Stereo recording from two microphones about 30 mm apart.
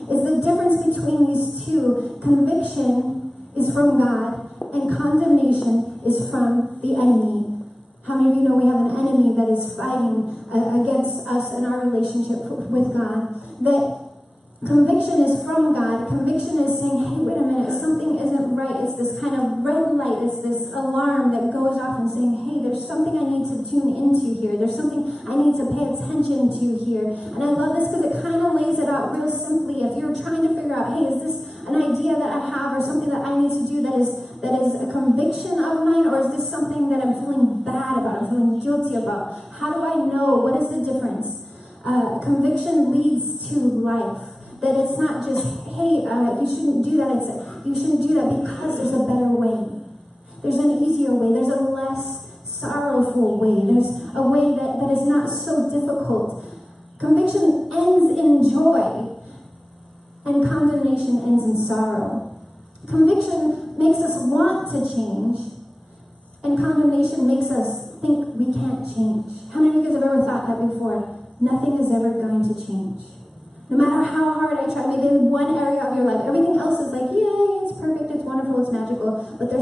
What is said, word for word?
is the difference between these two. Conviction is from God, and condemnation is from the enemy. How many of you know we have an enemy that is fighting uh, against us and our relationship with God? That conviction is from God. Conviction is saying, hey, wait a minute, something isn't right. It's this kind of red light. It's this alarm that goes off and saying, hey, there's something I need to tune into here. There's something I need to pay attention to here. And I love this because it kind of lays it out real simply. If you're trying to figure out, hey, is this an idea that I have or something that I need to do that is that is a conviction of mine, or is this something that I'm feeling bad about, I'm feeling guilty about? How do I know? What is the difference? Uh, conviction leads to life. That it's not just, hey, uh, you shouldn't do that. It's you shouldn't do that because there's a better way. There's an easier way. There's a less sorrowful way. There's a way that, that is not so difficult. Conviction ends in joy, and condemnation ends in sorrow. Conviction makes us want to change, and condemnation makes us think we can't change. How many of you guys have ever thought that before? Nothing is ever going to change. No matter how hard I try, maybe in one area of your life, everything else is like, yay, it's perfect, it's wonderful, it's magical, but there's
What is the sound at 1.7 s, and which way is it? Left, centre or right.
A woman's voice, centre.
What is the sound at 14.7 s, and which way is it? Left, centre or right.
A woman's voice, centre.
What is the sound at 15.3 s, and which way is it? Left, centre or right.
A woman's voice, centre.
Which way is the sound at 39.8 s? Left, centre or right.
Centre.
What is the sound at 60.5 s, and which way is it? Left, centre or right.
A woman's voice, centre.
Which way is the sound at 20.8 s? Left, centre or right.
Centre.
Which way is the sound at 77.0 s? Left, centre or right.
Centre.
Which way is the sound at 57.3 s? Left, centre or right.
Centre.